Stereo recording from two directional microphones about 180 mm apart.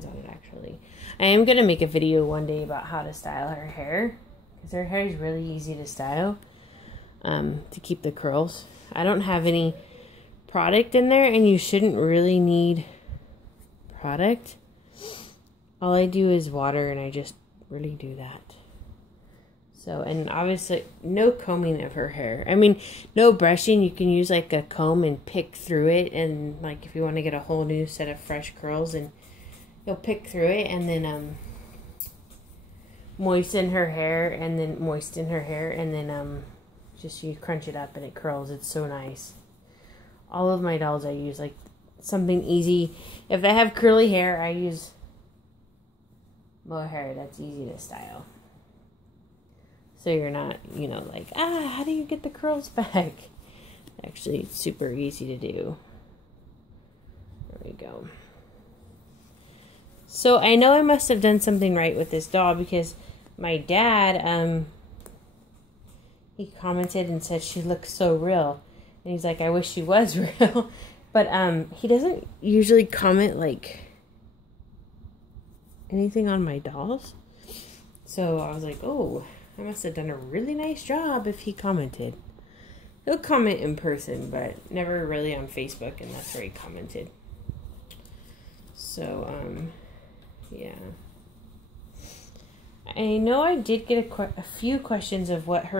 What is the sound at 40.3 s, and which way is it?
Speech, 20° left (ahead or behind).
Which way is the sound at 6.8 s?
35° left (ahead or behind).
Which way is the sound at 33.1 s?
30° left (ahead or behind).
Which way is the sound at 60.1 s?
35° left (ahead or behind).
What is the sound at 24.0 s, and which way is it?
A woman's voice, 40° left (ahead or behind).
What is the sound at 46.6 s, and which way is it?
Speech, 20° left (ahead or behind).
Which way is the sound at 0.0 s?
45° left (ahead or behind).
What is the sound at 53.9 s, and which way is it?
A woman's voice, 35° left (ahead or behind).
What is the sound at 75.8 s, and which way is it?
A woman's voice, 50° left (ahead or behind).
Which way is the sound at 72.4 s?
50° left (ahead or behind).